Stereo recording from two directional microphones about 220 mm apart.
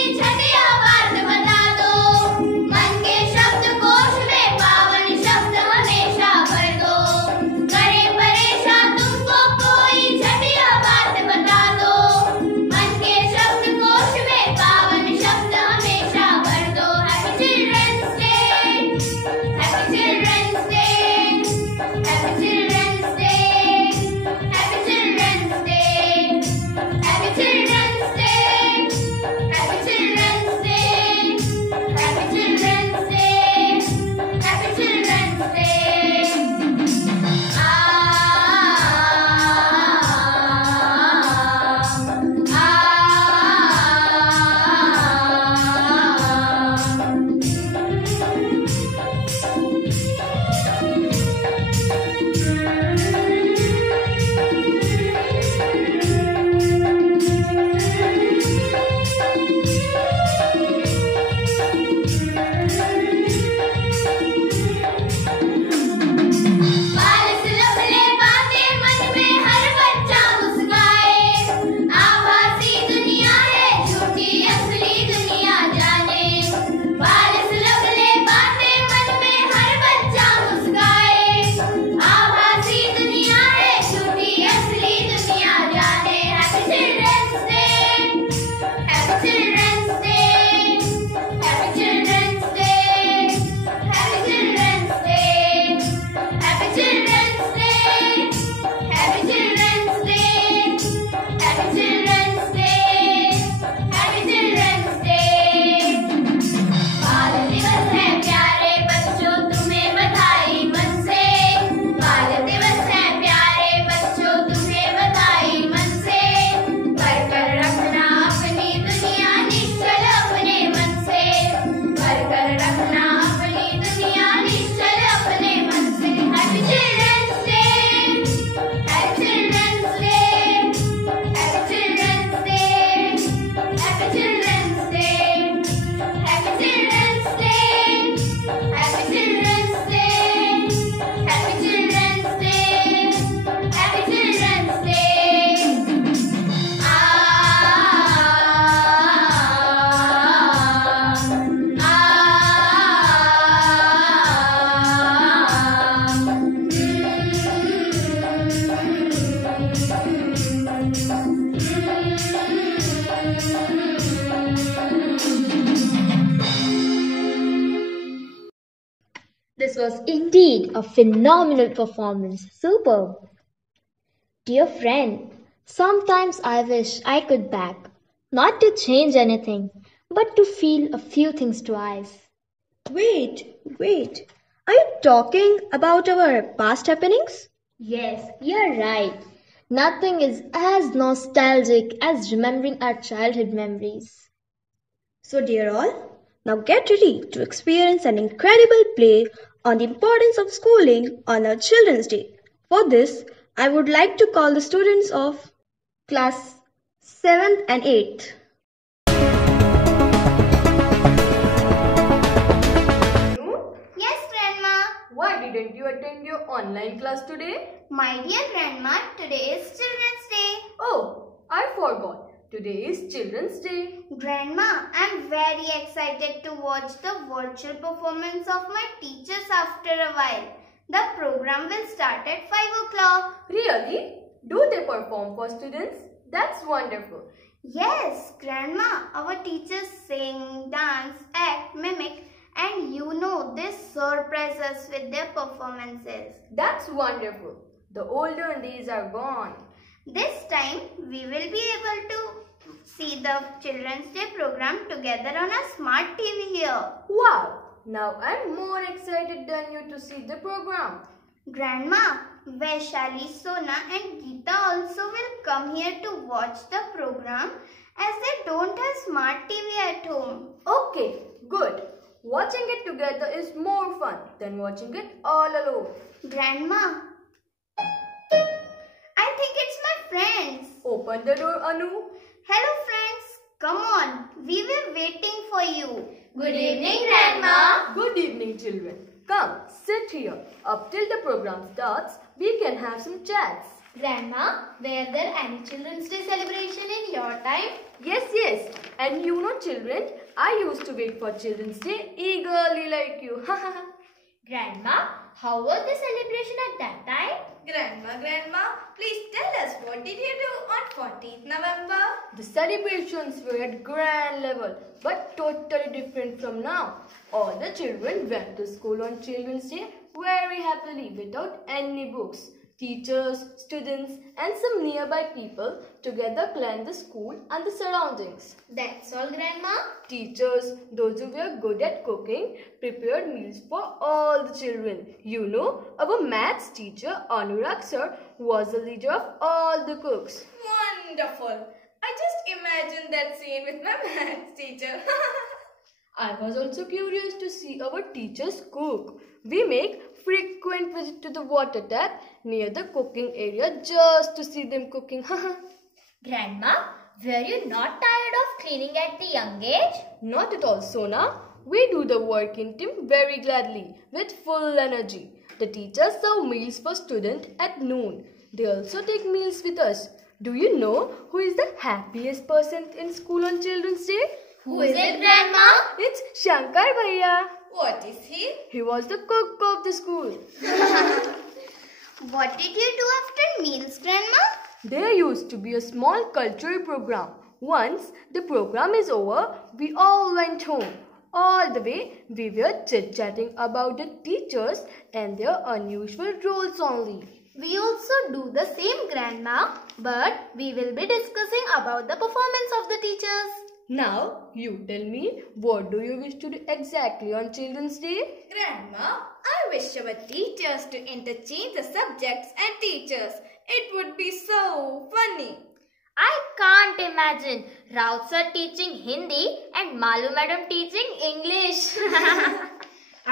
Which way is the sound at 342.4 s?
45° right (ahead or behind).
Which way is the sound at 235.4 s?
5° right (ahead or behind).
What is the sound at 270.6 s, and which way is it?
A woman's voice, 10° right (ahead or behind).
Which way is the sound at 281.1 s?
5° right (ahead or behind).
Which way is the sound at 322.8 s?
10° right (ahead or behind).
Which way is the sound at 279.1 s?
15° left (ahead or behind).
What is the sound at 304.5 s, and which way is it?
A woman's voice, 35° right (ahead or behind).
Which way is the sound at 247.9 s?
5° right (ahead or behind).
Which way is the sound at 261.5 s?
15° left (ahead or behind).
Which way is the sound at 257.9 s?
15° right (ahead or behind).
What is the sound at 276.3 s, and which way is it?
A child's voice, 15° left (ahead or behind).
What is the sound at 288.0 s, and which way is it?
Speech, 15° left (ahead or behind).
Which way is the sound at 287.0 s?
20° right (ahead or behind).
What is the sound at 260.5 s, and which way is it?
A woman's voice, 15° right (ahead or behind).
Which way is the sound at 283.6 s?
15° left (ahead or behind).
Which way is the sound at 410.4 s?
30° right (ahead or behind).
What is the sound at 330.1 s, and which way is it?
Speech, centre (ahead or behind).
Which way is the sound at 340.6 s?
40° right (ahead or behind).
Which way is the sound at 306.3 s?
35° right (ahead or behind).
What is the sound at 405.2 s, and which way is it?
A woman's voice, 20° left (ahead or behind).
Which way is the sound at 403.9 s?
35° left (ahead or behind).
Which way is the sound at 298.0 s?
Centre (ahead or behind).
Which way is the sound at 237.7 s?
15° left (ahead or behind).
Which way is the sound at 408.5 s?
40° right (ahead or behind).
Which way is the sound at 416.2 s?
5° right (ahead or behind).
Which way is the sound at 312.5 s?
Centre (ahead or behind).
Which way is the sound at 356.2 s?
45° right (ahead or behind).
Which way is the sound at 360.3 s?
40° left (ahead or behind).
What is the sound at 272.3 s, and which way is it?
A woman's voice, 5° right (ahead or behind).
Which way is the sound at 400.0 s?
5° right (ahead or behind).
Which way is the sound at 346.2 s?
20° left (ahead or behind).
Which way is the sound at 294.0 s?
20° right (ahead or behind).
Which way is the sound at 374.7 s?
45° right (ahead or behind).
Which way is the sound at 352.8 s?
15° left (ahead or behind).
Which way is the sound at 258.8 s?
15° right (ahead or behind).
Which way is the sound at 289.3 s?
5° right (ahead or behind).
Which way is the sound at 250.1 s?
15° left (ahead or behind).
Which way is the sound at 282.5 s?
10° left (ahead or behind).